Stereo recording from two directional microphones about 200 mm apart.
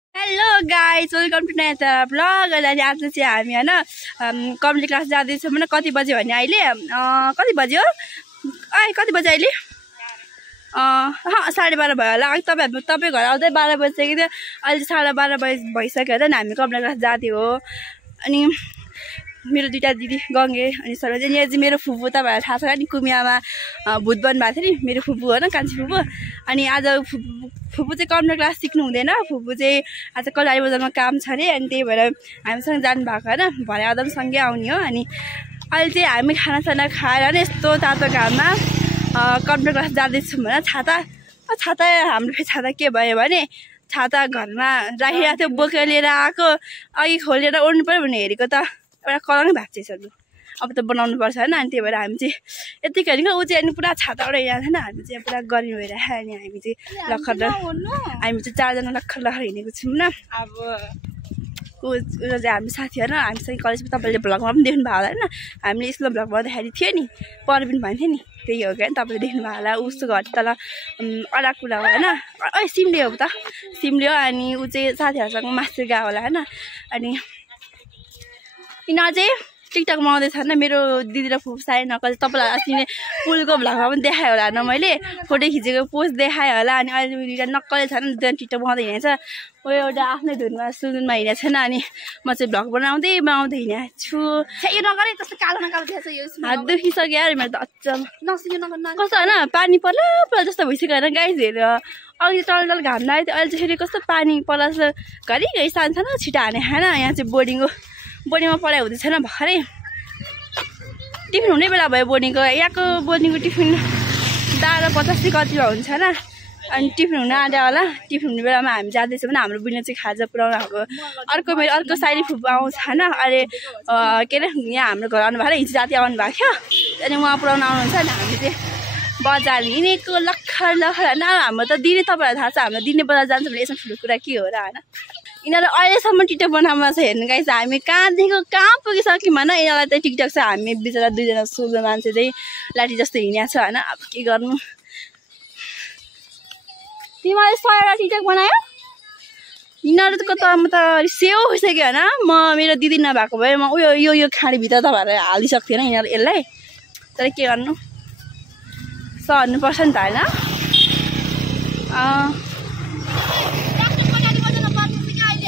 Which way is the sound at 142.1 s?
5° right (ahead or behind).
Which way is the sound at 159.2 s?
Centre (ahead or behind).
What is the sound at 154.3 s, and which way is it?
A woman's voice, 15° right (ahead or behind).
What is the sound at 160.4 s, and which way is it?
Vehicle, 35° right (ahead or behind).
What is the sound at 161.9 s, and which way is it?
A woman's voice, centre (ahead or behind).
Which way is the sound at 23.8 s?
15° right (ahead or behind).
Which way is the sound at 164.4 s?
20° right (ahead or behind).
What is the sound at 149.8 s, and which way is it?
A woman's voice, centre (ahead or behind).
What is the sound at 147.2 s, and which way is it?
A woman's voice, 10° right (ahead or behind).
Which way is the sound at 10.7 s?
Centre (ahead or behind).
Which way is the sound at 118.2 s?
Centre (ahead or behind).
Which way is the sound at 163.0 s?
20° right (ahead or behind).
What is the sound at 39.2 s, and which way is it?
Speech, 5° right (ahead or behind).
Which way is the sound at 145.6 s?
Centre (ahead or behind).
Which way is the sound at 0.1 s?
5° left (ahead or behind).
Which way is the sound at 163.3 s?
35° right (ahead or behind).